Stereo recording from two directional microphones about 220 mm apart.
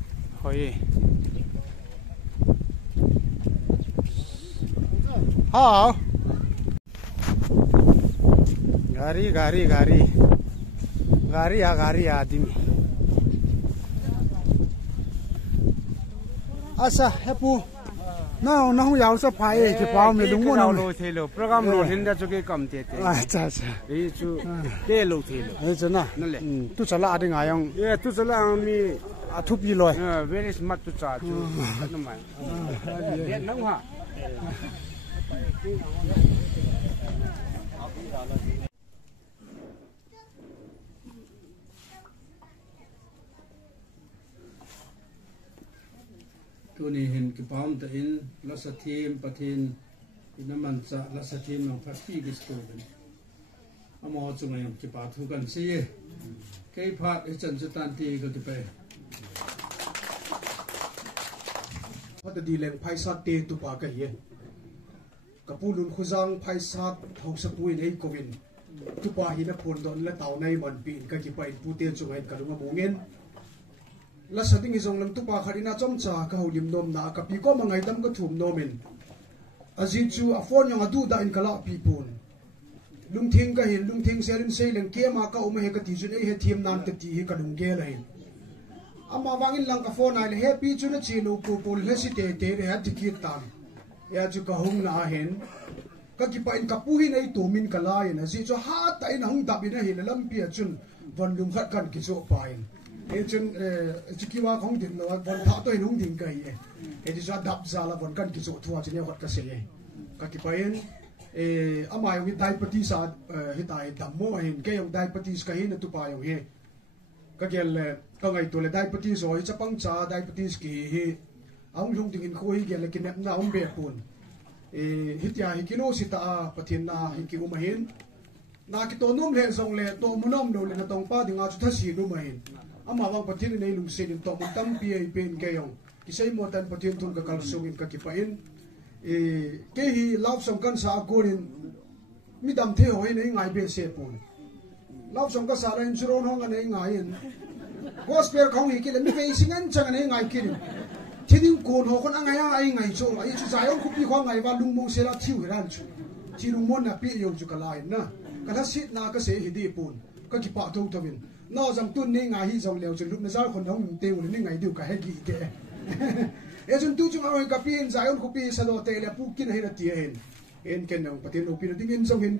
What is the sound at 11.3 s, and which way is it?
A man's voice, 10° left (ahead or behind).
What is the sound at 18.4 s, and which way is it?
A man's voice, 15° left (ahead or behind).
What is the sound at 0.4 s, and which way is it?
Speech, centre (ahead or behind).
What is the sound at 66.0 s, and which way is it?
Speech, 50° right (ahead or behind).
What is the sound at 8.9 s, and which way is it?
A man's voice, 10° left (ahead or behind).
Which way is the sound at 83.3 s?
50° right (ahead or behind).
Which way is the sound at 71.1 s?
50° right (ahead or behind).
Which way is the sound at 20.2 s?
Centre (ahead or behind).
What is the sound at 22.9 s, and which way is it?
Speech, 10° left (ahead or behind).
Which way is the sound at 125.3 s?
50° right (ahead or behind).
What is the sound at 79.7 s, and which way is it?
Speech, 50° right (ahead or behind).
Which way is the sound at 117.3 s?
50° right (ahead or behind).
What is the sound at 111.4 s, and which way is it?
Speech, 50° right (ahead or behind).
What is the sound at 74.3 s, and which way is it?
Speech, 50° right (ahead or behind).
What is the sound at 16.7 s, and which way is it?
Speech, 20° left (ahead or behind).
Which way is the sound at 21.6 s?
10° left (ahead or behind).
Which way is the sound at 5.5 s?
Centre (ahead or behind).